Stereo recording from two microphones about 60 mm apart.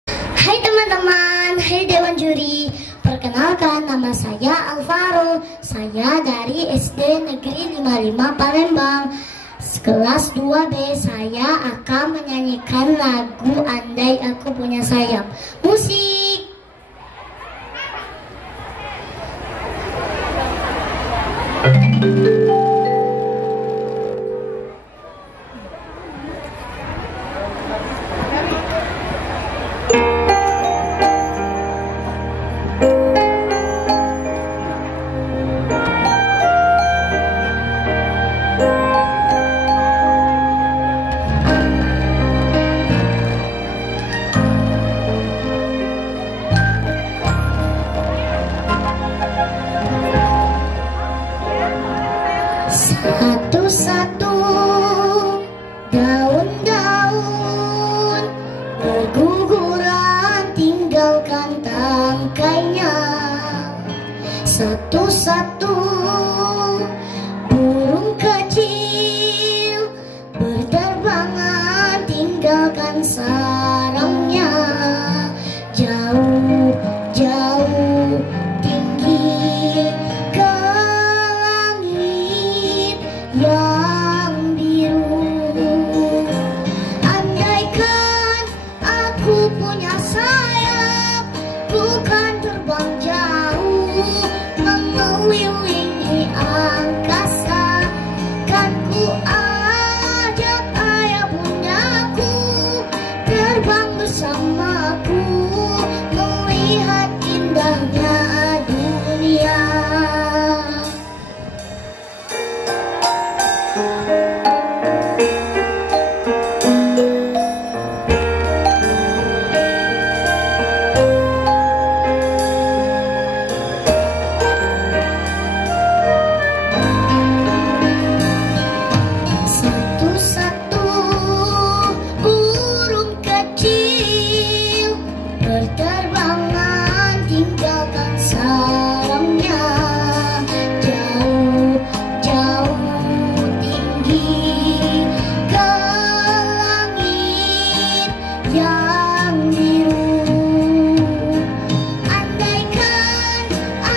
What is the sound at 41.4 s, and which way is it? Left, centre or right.
Music, right.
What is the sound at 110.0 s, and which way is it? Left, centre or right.
Music, right.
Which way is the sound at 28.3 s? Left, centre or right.
Left.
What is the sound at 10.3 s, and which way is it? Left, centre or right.
A woman's voice, right.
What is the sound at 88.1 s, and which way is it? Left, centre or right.
Music, right.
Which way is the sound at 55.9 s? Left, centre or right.
Right.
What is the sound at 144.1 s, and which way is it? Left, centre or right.
Music, right.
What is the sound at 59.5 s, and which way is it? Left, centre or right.
Music, right.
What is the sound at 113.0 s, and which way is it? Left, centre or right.
Music, right.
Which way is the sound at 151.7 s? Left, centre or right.
Right.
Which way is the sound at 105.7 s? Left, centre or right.
Right.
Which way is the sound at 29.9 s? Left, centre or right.
Right.